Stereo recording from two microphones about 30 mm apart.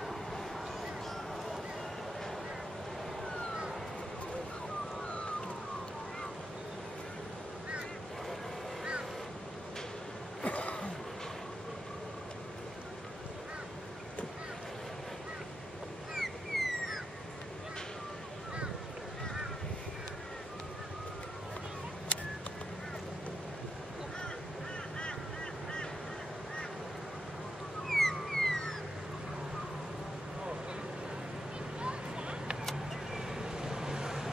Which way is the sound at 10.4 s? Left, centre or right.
Left.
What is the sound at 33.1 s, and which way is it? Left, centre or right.
Vehicle, right.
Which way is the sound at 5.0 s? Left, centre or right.
Left.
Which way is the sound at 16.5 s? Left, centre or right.
Centre.